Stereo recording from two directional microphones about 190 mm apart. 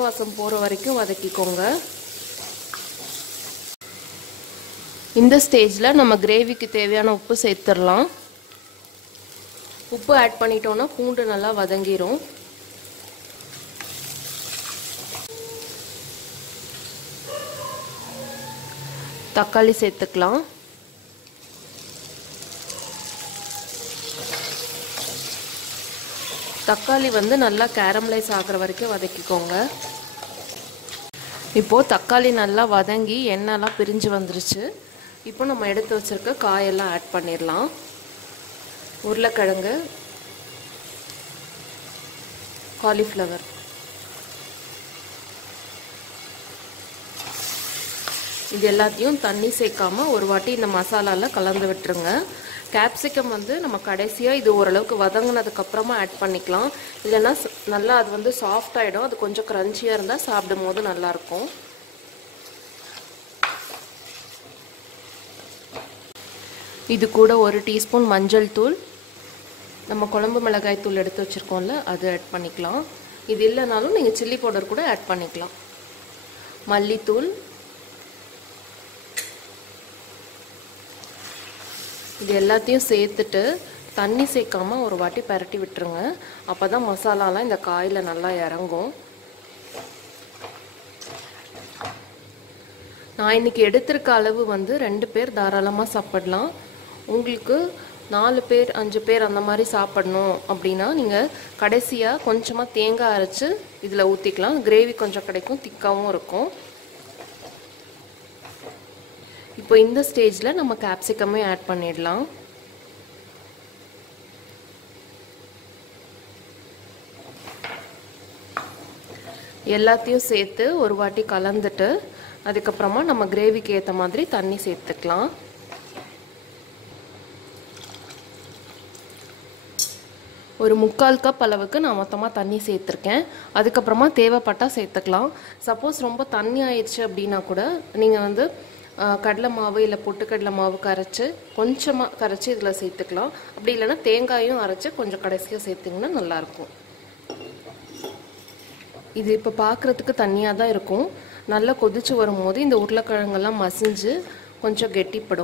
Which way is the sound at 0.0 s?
50° left (ahead or behind).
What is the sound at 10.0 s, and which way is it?
A woman's voice, 60° left (ahead or behind).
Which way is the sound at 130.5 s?
45° left (ahead or behind).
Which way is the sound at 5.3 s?
55° left (ahead or behind).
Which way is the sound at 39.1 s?
50° left (ahead or behind).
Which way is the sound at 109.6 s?
55° left (ahead or behind).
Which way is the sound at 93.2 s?
55° left (ahead or behind).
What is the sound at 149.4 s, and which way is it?
Speech, 50° left (ahead or behind).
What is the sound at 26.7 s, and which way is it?
Speech, 55° left (ahead or behind).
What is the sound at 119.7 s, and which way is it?
Speech, 55° left (ahead or behind).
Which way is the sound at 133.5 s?
50° left (ahead or behind).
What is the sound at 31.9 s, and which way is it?
Speech, 55° left (ahead or behind).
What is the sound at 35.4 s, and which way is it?
Speech, 50° left (ahead or behind).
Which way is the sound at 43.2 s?
45° left (ahead or behind).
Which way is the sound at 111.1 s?
55° left (ahead or behind).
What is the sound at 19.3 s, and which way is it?
Speech, 50° left (ahead or behind).